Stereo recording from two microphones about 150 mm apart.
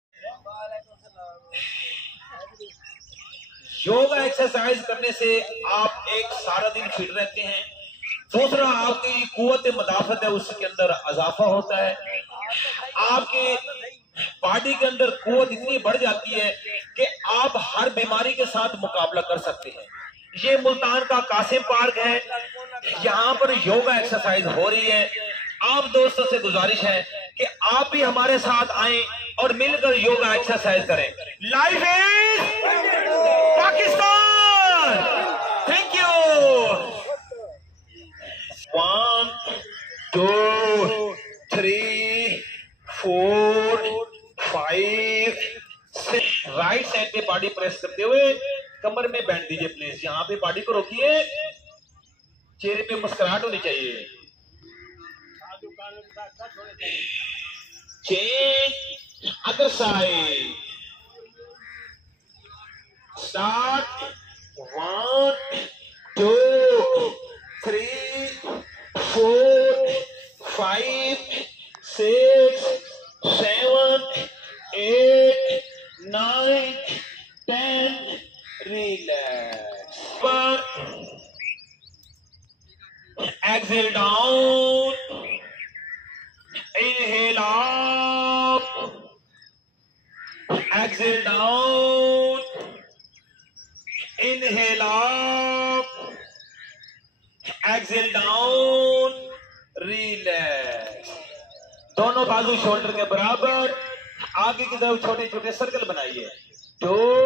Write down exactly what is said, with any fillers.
Yoga exercise करने से आप एक सारा दिन फिट रहते हैं, दूसरा आपकी कुव्वत मुदाफत है उसके अंदर इजाफा होता है, आपके बॉडी के अंदर कुव्वत इतनी बढ़ जाती है कि आप हर बीमारी के साथ मुकाबला कर सकते हैं। ये मुल्तान का कासिम पार्क है, यहाँ पर योगा एक्सरसाइज हो रही है। आप दोस्तों से गुजारिश है कि आप भी हमारे साथ आएं और मिलकर योगा एक्सरसाइज करें। Life is Pakistan. Thank you. One two three four five six. Right side पे बॉडी प्रेस करते हुए कमर में बैंड दीजिए प्लीज। यहाँ पे बॉडी को रोकिए, चेहरे पे मुस्कुराहट होनी चाहिए। Change other side. Start. One two three four five six seven eight nine ten. Relax. Exhale down, inhale up, exhale down, inhale up, exhale down, relax. दोनों बाजू शोल्डर के बराबर आगे की तरफ छोटे छोटे सर्कल बनाइए। दो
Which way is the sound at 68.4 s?
15° left (ahead or behind).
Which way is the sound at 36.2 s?
5° right (ahead or behind).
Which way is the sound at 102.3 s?
25° right (ahead or behind).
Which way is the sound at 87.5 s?
40° right (ahead or behind).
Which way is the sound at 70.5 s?
10° right (ahead or behind).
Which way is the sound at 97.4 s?
25° right (ahead or behind).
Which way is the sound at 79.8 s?
45° left (ahead or behind).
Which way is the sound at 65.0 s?
10° left (ahead or behind).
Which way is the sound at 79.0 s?
55° left (ahead or behind).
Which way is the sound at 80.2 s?
30° right (ahead or behind).